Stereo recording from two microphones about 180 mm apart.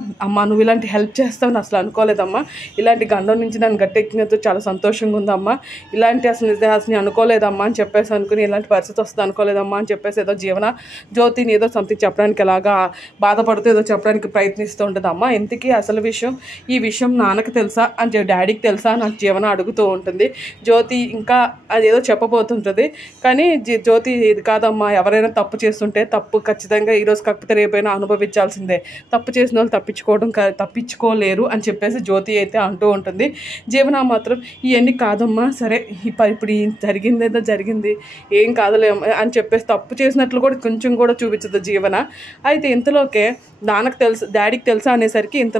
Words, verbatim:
అమ్మ నువ్వు ఇలాంటి హెల్ప్ చేస్తావని అసలు అనుకోలేదమ్మా, ఇలాంటి గండం నుంచి నన్ను గట్టెక్కినందుకు చాలా సంతోషంగా ఉందమ్మా, ఇలాంటి అసలు అసలు అనుకోలేదమ్మా అని చెప్పేసి అనుకుని, ఇలాంటి పరిస్థితి వస్తుంది అనుకోలేదమ్మా అని చెప్పేసి ఏదో జీవన జ్యోతిని ఏదో సంథింగ్ చెప్పడానికి అలాగా బాధపడుతూ ఏదో చెప్పడానికి ప్రయత్నిస్తూ ఉంటుందమ్మా. ఇంతకీ అసలు విషయం ఈ విషయం నాన్నకి తెలుసా అని డాడీకి తెలుసా నాకు జీవన అడుగుతూ ఉంటుంది. జ్యోతి ఇంకా అదేదో చెప్పబోతుంటుంది, కానీ జ్యోతి ఇది కాదమ్మా, ఎవరైనా తప్పు చేస్తుంటే తప్పు ఖచ్చితంగా ఈరోజు కాకపోతే రేపైనా అనుభవించాల్సిందే, తప్పు చేసిన వాళ్ళు తప్పించుకోవడం తప్పించుకోలేరు అని చెప్పేసి జ్యోతి అయితే అంటూ ఉంటుంది. జీవన మాత్రం ఇవన్నీ కాదమ్మా, సరే ఇప్పుడు జరిగింది ఏదో జరిగింది ఏం కాదులే అని చెప్పేసి తప్పు చేసినట్లు కూడా కొంచెం కూడా చూపించదు జీవన. అయితే ఇంతలోకే నాన్నకు తెలుసు డాడీకి తెలుసా అనేసరికి ఇంత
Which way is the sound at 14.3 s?
Centre (ahead or behind).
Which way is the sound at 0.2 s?
5° left (ahead or behind).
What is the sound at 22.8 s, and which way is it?
Speech, centre (ahead or behind).